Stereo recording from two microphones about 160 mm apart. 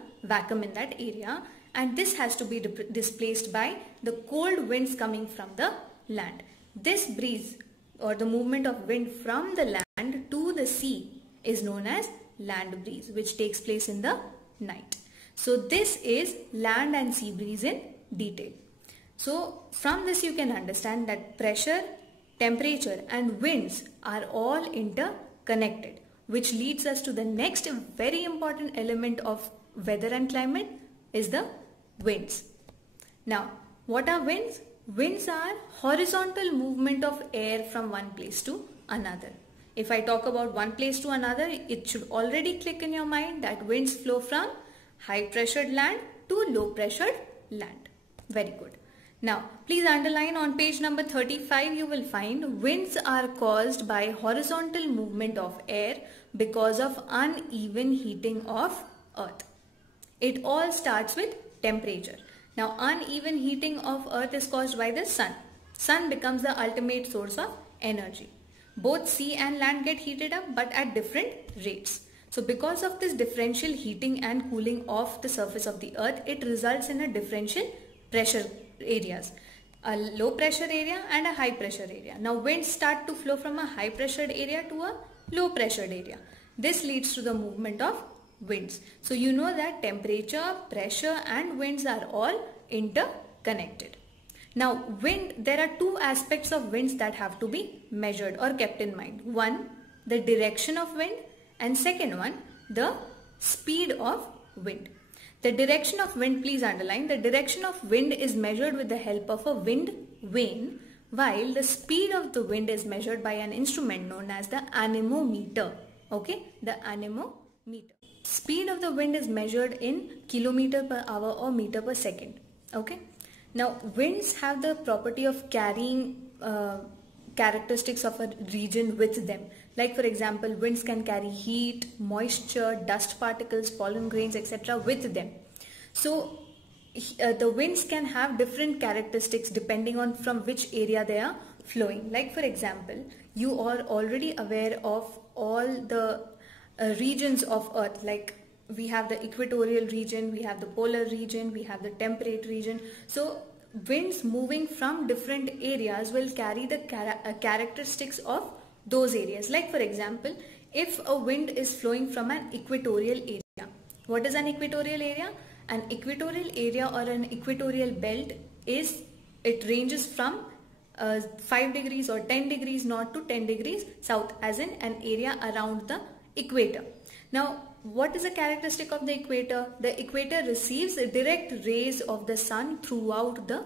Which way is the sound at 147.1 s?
10° left (ahead or behind).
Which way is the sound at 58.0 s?
35° right (ahead or behind).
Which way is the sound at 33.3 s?
10° left (ahead or behind).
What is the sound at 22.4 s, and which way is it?
A woman's voice, 30° right (ahead or behind).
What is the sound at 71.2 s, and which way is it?
A woman's voice, 35° right (ahead or behind).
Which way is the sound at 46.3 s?
10° left (ahead or behind).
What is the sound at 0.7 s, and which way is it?
A woman's voice, 10° left (ahead or behind).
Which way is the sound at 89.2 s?
10° left (ahead or behind).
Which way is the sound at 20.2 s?
10° left (ahead or behind).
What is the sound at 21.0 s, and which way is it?
A woman's voice, centre (ahead or behind).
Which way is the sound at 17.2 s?
35° right (ahead or behind).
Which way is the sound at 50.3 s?
Centre (ahead or behind).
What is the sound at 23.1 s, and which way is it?
A woman's voice, 35° right (ahead or behind).